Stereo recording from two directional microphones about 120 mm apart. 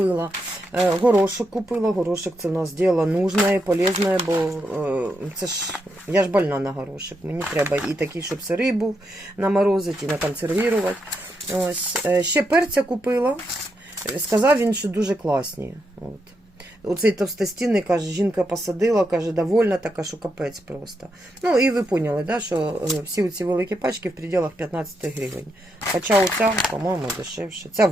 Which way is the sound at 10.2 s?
20° right (ahead or behind).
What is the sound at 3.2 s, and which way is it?
Speech, 15° right (ahead or behind).